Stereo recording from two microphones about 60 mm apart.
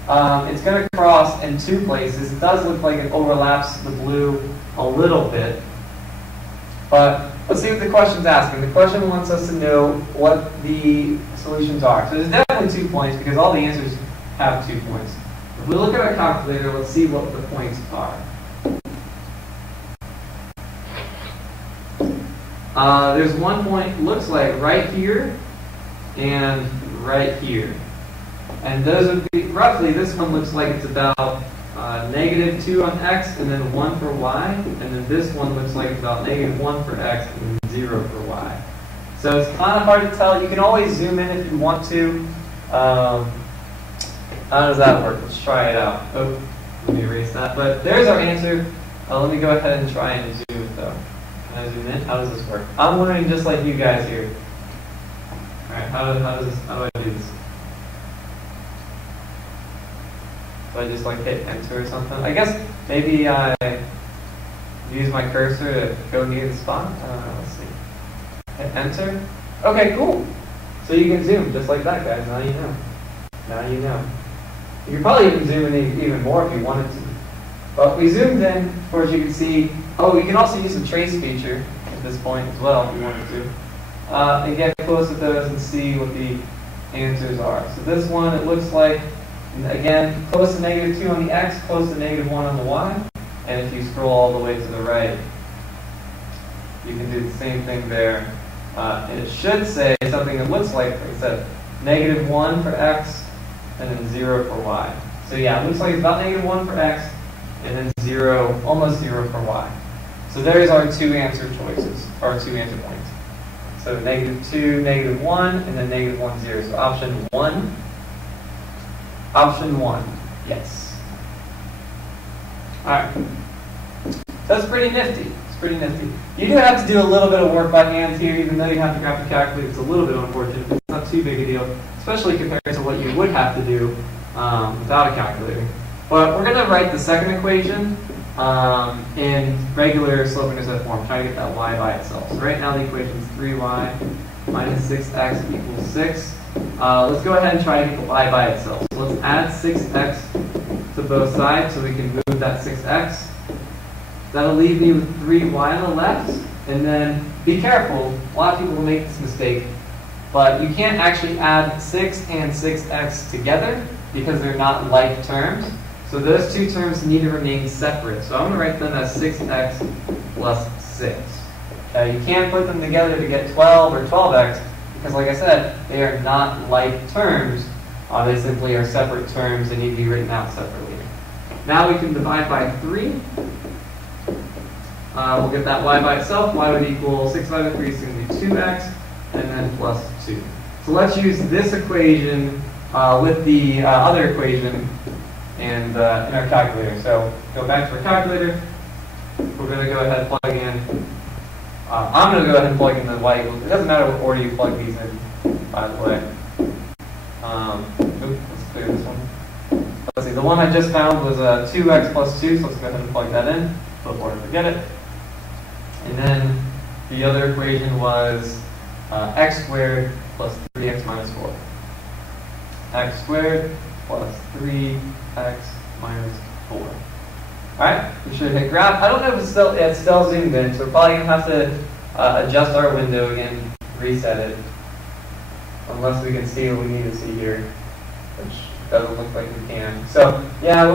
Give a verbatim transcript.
Um, it's going to cross in two places. It does look like it overlaps the blue a little bit. But let's see what the question's asking. The question wants us to know what the solutions are. So there's definitely two points because all the answers have two points. If we look at our calculator, let's see what the points are. Uh, there's one point, looks like right here and right here. And those would be, roughly, this one looks like it's about uh, negative two on x and then one for y. And then this one looks like it's about negative one for x and then zero for y. So it's kind of hard to tell. You can always zoom in if you want to. Um, how does that work? Let's try it out. Oh, let me erase that. But there's our answer. Uh, let me go ahead and try and zoom it though. Can I zoom in? How does this work? I'm wondering just like you guys here. All right, how do, how does this, how do I do this? Do I just like hit enter or something? I guess maybe I use my cursor to go near the spot. I don't know, let's see. Hit enter. Okay, cool. So you can zoom just like that, guys. Now you know. Now you know. You could probably even zoom in even more if you wanted to. But we zoomed in, of course you can see, oh, we can also use the trace feature at this point as well if we wanted to. Uh, and get close to those and see what the answers are. So this one, it looks like, again, close to negative two on the x, close to negative one on the y. And if you scroll all the way to the right, you can do the same thing there. Uh, and it should say something that looks like, like I said, negative one for x, and then zero for y. So yeah, it looks like it's about negative one for x, and then zero, almost zero for y. So there's our two answer choices, our two answer points. So negative two, negative one, and then negative one, zero. So option one. Option one, yes. All right. That's pretty nifty. It's pretty nifty. You do have to do a little bit of work by hand here, even though you have to graph the calculator. It's a little bit unfortunate, but it's not too big a deal, especially compared to what you would have to do um, without a calculator. But we're going to write the second equation um, in regular slope-intercept form, try to get that y by itself. So right now the equation is three y minus six x equals six. Uh, let's go ahead and try to get the y by itself. So let's add six x to both sides so we can move that six x. That'll leave me with three y on the left. And then be careful, a lot of people will make this mistake, but you can't actually add six and six x together because they're not like terms. So those two terms need to remain separate. So I'm going to write them as six x plus six. Okay, you can't put them together to get twelve or twelve x because, like I said, they are not like terms. Uh, they simply are separate terms. They need to be written out separately. Now we can divide by three. Uh, we'll get that y by itself. Y would equal six divided by three is going to be two x, and then plus two. So let's use this equation uh, with the uh, other equation and uh, in our calculator. So go back to our calculator. We're going to go ahead and plug in. Uh, I'm going to go ahead and plug in the y equals. It doesn't matter what order you plug these in, by the way. Um, oops, let's clear this one. Let's see. The one I just found was uh, two x plus two, so let's go ahead and plug that in before I forget it. And then the other equation was uh, x squared plus three x minus four. X squared plus three x minus four. Alright, we should hit graph. I don't know if it's still, it's still zoomed in, so we're probably going to have to uh, adjust our window again, reset it. Unless we can see what we need to see here, which doesn't look like we can. So, yeah,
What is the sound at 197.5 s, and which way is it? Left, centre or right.
A man's voice, left.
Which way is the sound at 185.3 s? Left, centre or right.
Left.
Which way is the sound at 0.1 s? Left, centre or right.
Left.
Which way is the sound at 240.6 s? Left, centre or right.
Left.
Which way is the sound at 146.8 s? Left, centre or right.
Left.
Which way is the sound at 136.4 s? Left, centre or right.
Left.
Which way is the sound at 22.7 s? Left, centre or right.
Left.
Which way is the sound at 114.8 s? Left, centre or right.
Left.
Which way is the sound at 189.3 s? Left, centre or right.
Left.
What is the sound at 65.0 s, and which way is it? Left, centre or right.
A man's voice, left.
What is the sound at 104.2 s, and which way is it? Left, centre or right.
Speech, left.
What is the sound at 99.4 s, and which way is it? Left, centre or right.
A man's voice, left.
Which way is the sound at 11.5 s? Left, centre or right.
Left.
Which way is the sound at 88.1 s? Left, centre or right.
Left.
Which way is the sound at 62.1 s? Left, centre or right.
Left.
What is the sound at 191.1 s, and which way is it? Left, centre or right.
A man's voice, left.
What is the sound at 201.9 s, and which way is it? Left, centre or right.
A man's voice, left.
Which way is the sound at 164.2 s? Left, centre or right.
Left.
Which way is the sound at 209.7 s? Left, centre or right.
Left.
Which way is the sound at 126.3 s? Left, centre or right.
Left.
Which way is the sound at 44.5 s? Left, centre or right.
Left.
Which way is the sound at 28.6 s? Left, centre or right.
Left.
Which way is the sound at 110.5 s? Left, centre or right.
Left.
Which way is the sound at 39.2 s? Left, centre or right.
Left.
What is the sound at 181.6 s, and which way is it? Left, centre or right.
A man's voice, left.